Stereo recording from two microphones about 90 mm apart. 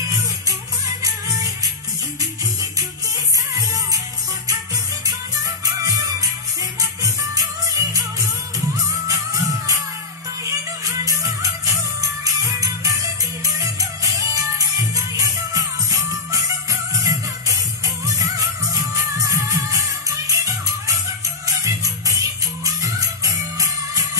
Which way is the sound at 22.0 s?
35° right (ahead or behind).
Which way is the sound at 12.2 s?
40° right (ahead or behind).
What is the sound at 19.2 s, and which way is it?
Music, 40° right (ahead or behind).